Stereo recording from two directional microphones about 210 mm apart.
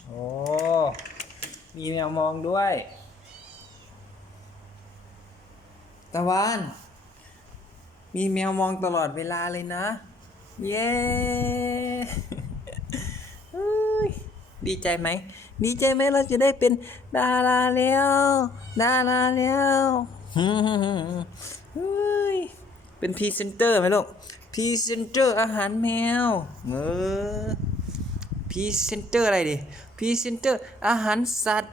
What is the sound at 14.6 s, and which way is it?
Speech, 5° left (ahead or behind).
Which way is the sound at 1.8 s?
20° left (ahead or behind).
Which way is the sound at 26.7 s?
5° left (ahead or behind).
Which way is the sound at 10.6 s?
10° left (ahead or behind).